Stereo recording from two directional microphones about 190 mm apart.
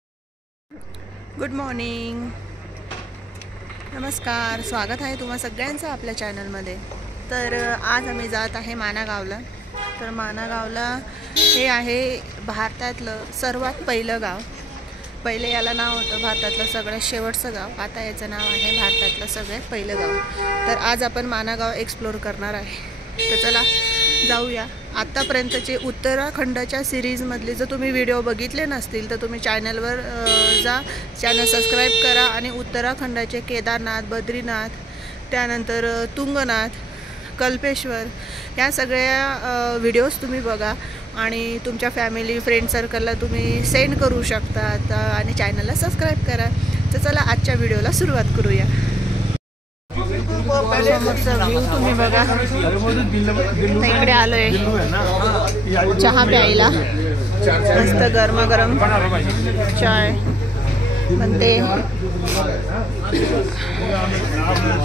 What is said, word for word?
Good morning, नमस्कार, स्वागत आहे तुम्हा सगळ्यांचं आपल्या चॅनलमध्ये। तर आज आम्ही जात आहे मानागावला। तर मानागावला हे आहे भारतातलं सर्वात पहिलं गाव। पहिले याला नाव होतं भारतातलं सगळ्यात शेवटचं गाव, आता याचं नाव आहे भारतातलं सगळ्यात पहिलं गाव। तर आज आपण मानागाव एक्सप्लोर करणार आहे। तर चला जाऊया। आतापर्यंतचे उत्तराखंडच्या सिरीजमधले जर तुम्ही व्हिडिओ बघितले नसतील तर तुम्ही चॅनलवर जा, चॅनल सबस्क्राईब करा आणि उत्तराखंडाचे केदारनाथ, बद्रीनाथ, त्यानंतर तुंगनाथ, कल्पेश्वर या सगळ्या व्हिडिओज तुम्ही बघा आणि तुमच्या फॅमिली फ्रेंड सर्कलला तुम्ही सेंड करू शकतात आणि चॅनलला सबस्क्राईब करा। तर चला आजच्या व्हिडिओला सुरुवात करूया। व्ह्यू तुम्ही बघा, इकडे आलोय चहा प्यायला, मस्त गरमागरम चाय बनते।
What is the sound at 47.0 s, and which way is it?
Speech, centre (ahead or behind).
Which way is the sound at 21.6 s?
Centre (ahead or behind).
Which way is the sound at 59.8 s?
10° right (ahead or behind).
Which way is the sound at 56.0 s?
25° right (ahead or behind).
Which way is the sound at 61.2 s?
15° right (ahead or behind).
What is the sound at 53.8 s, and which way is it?
Speech, 10° right (ahead or behind).